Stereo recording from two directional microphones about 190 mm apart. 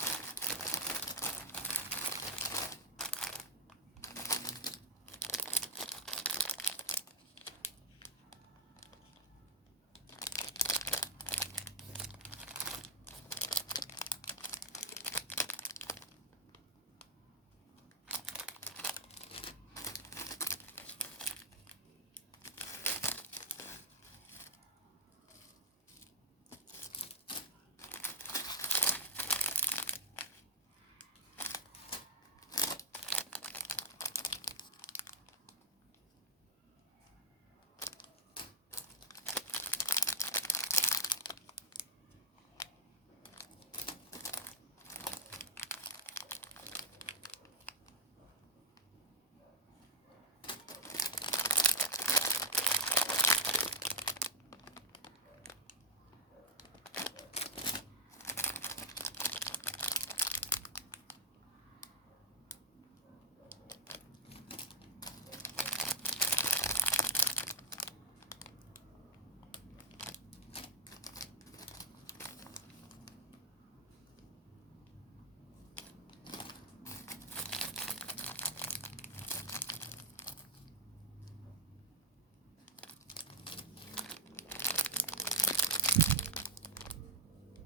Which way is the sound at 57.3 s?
30° left (ahead or behind).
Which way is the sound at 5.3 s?
5° left (ahead or behind).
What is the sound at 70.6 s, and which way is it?
Typewriter, 30° left (ahead or behind).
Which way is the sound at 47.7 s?
10° left (ahead or behind).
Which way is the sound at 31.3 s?
10° left (ahead or behind).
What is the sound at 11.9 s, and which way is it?
Crumpling, 5° right (ahead or behind).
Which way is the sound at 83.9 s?
5° left (ahead or behind).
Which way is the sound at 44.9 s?
10° left (ahead or behind).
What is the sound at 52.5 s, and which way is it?
Crumpling, 10° left (ahead or behind).